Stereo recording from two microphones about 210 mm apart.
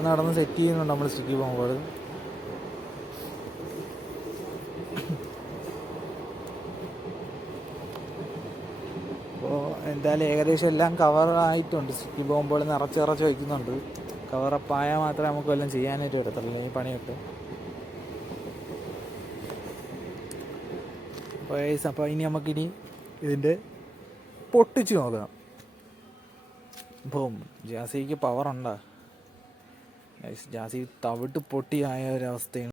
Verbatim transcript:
നടന്ന് സെറ്റ് ചെയ്യുന്നുണ്ട് നമ്മൾ സ്റ്റിക്കി പോകുമ്പോൾ. അപ്പോൾ എന്തായാലും ഏകദേശം എല്ലാം കവറായിട്ടുണ്ട്. സ്റ്റിക്കി പോകുമ്പോൾ നിറച്ച് നിറച്ച് വയ്ക്കുന്നുണ്ട്. കവറപ്പായാൽ മാത്രമേ നമുക്ക് വല്ലതും ചെയ്യാനായിട്ട് വരത്തുള്ളൂ ഈ പണിയൊക്കെ. അപ്പോൾ അപ്പോൾ ഇനി നമുക്കിനി ഇതിൻ്റെ പൊട്ടിച്ച് നോക്കാം. ബോം, ജാസിക്ക് പവറുണ്ടോ? ജാസി തവിട്ട് പൊട്ടിയായ ഒരവസ്ഥയാണ്.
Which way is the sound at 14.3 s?
5° left (ahead or behind).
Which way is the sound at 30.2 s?
5° left (ahead or behind).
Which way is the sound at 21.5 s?
5° left (ahead or behind).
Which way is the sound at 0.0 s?
15° left (ahead or behind).